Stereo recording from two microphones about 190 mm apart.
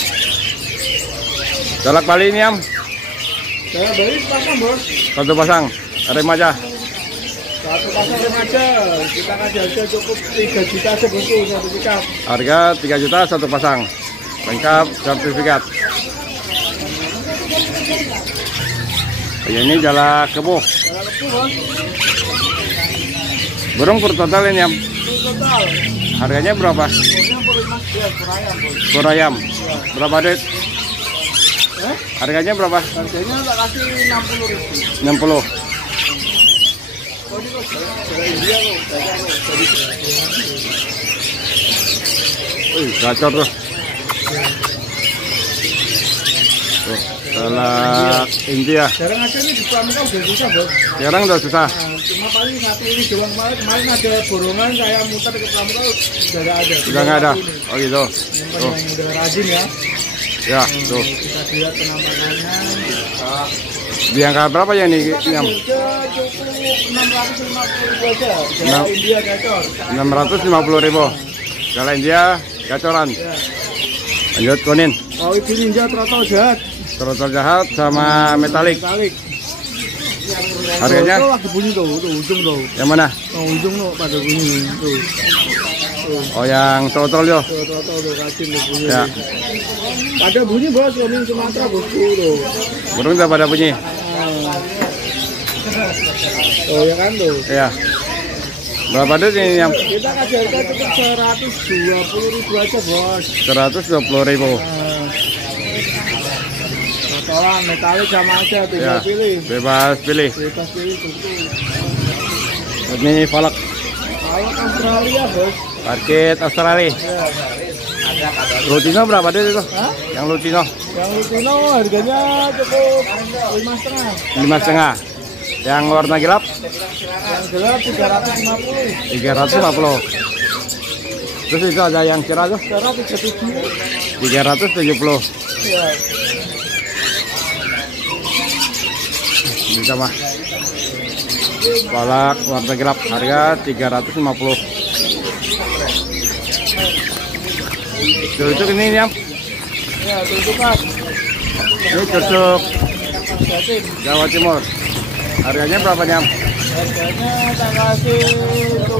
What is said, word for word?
Jalak Bali ini Am? Saya beli pasang bos. Satu pasang, remaja. Satu pasang remaja, kita kasih harga cukup tiga juta sebetulnya sertifikat. Harga tiga juta satu pasang, lengkap sertifikat. Ini jalak kebo. Jalak kebo bos. Burung per total ini Am? Total. Harganya berapa? Per ayam. Berapa duit? Eh? Harganya berapa? Harganya tak kasih enam puluh ribu. enam puluh. Wih, gacor tuh. Tuh, jalak India. Jarang aja ini di pramuka udah susah bos. Jarang udah susah. Nah, cuma paling satu ini doang, kemarin, kemarin ada borongan saya muter ke pramuka udah nggak ada. Udah nggak ada. Oh gitu. Yang yang udah rajin ya. Ya, hmm, tuh. Kita lihat penampakannya. Di angka berapa ya ini? enam ratus lima puluh ribu aja. Jalak India gacor. enam ratus lima puluh ribu. Jalak India gacoran. Ya. Lanjut kunin. Oh, ini ninja trotol jahat. Trotol jahat sama metalik. Metalik. Harganya? Itu lagi bunyi tuh, tuh ujung tuh. Yang mana? Oh, ujung tuh pada bunyi tuh. Oh, yang trotol yo. Trotol tuh racin tuh bunyi. Ya. Pada bunyi bos, kuning Sumatera bosku tuh. Burung udah pada bunyi. Oh ya kan tuh. Ya. Berapa duit ini yang? Kita kasih harga cukup seratus dua puluh ribu aja bos. seratus dua puluh ribu. Trotolan metalik sama aja, bebas ya, pilih. Bebas pilih. Bebas pilih tuh. Ini falak. Falak Australia bos. Parkit Australia. Ya. Lutino berapa duit itu? Hah? Yang Lutino? Yang Lutino harganya cukup lima setengah. Lima setengah. Yang warna gelap? Yang gelap tiga ratus lima puluh. Tiga ratus lima puluh. Terus itu ada yang cerah tuh? Cerah tiga ratus tujuh puluh. Tiga ratus tujuh puluh. Iya. Ini sama. Balak warna gelap harga tiga ratus lima puluh. Cucuk ini ya? Ya, cucukan. Ini cucuk Jawa Timur. Harganya berapa nyam? Harganya tak kasih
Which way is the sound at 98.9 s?
5° right (ahead or behind).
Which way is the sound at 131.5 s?
20° left (ahead or behind).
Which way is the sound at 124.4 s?
Centre (ahead or behind).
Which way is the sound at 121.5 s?
40° right (ahead or behind).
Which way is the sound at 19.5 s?
10° left (ahead or behind).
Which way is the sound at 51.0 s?
5° left (ahead or behind).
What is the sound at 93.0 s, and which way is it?
Speech, 5° right (ahead or behind).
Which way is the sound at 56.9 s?
5° left (ahead or behind).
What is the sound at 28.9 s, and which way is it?
Speech, centre (ahead or behind).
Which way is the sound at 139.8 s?
5° left (ahead or behind).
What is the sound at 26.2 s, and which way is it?
Speech, centre (ahead or behind).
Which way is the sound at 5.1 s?
Centre (ahead or behind).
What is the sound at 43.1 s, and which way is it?
Speech, 5° left (ahead or behind).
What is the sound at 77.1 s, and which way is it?
Speech, 5° left (ahead or behind).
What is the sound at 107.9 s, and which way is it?
Speech, 60° right (ahead or behind).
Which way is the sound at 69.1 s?
25° left (ahead or behind).